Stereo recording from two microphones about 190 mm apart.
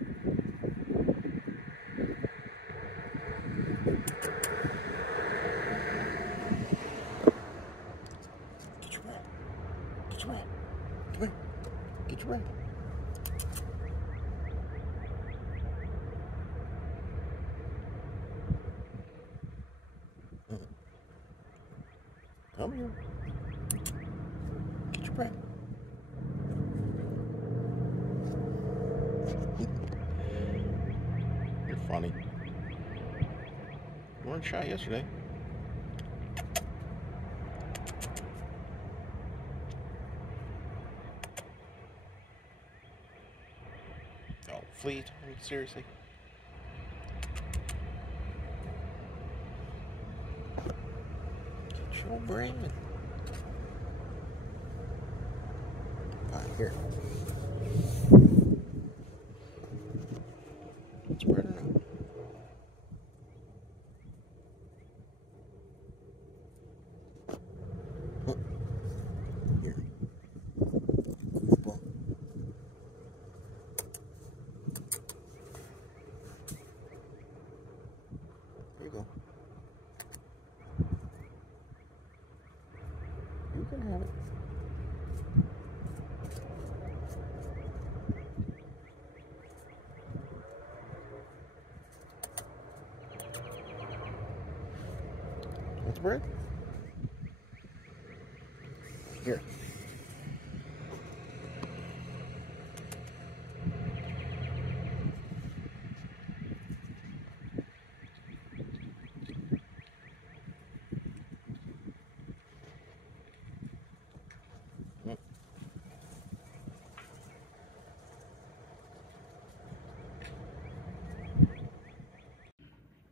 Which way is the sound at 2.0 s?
65° right (ahead or behind).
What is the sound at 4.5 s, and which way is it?
Vehicle, 65° right (ahead or behind).